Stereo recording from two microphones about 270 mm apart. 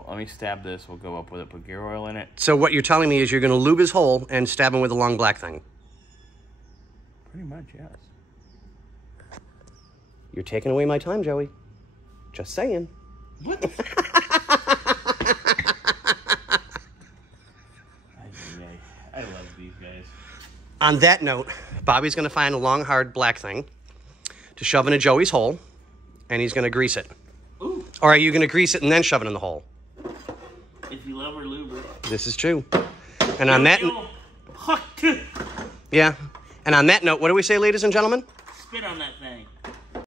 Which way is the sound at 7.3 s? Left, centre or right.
Centre.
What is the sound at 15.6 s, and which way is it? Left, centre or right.
Snicker, centre.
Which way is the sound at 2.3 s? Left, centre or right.
Centre.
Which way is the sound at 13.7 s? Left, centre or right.
Centre.